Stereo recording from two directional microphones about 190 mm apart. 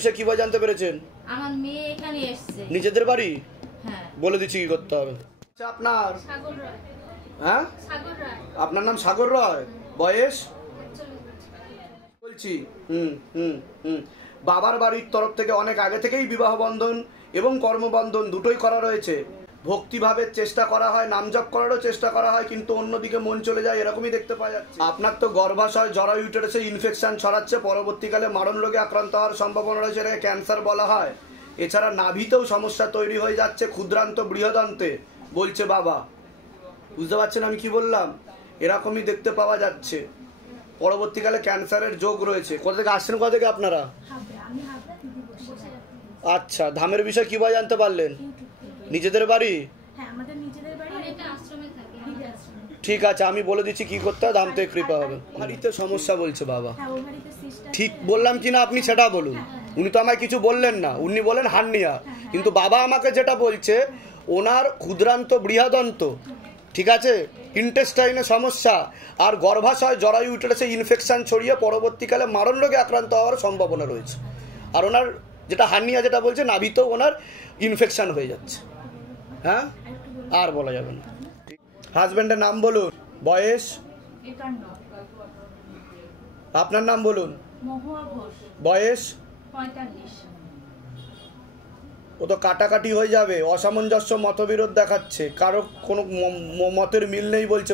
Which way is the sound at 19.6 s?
30° left (ahead or behind).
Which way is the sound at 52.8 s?
50° right (ahead or behind).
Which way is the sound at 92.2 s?
45° right (ahead or behind).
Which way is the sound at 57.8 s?
50° left (ahead or behind).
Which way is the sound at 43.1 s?
25° right (ahead or behind).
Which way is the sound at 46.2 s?
45° right (ahead or behind).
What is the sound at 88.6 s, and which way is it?
Speech, 45° right (ahead or behind).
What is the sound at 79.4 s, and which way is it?
A man's voice, 55° left (ahead or behind).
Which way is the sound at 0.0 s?
40° right (ahead or behind).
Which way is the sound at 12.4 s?
25° left (ahead or behind).